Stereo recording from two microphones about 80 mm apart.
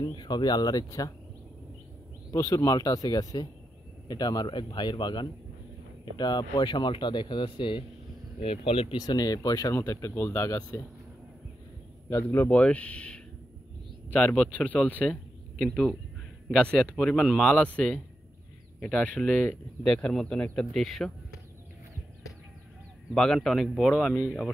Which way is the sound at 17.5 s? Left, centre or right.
Centre.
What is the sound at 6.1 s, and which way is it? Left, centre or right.
Speech, left.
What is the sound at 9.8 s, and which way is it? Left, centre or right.
Speech, left.